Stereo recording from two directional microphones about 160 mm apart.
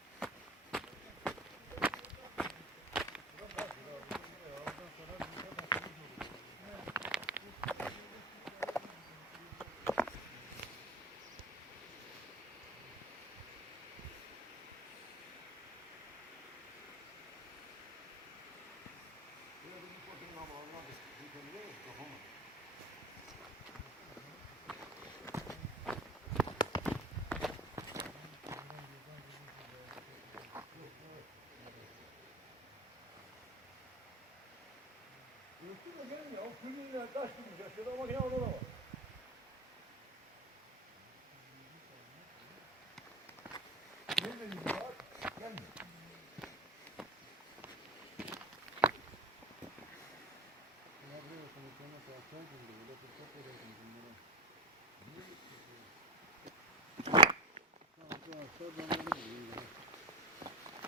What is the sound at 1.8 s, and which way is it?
Walk, 10° right (ahead or behind).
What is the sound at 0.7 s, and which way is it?
Walk, centre (ahead or behind).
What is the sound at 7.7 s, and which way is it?
Insect, 10° left (ahead or behind).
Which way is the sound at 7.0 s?
5° right (ahead or behind).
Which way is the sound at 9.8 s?
5° left (ahead or behind).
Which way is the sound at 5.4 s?
25° left (ahead or behind).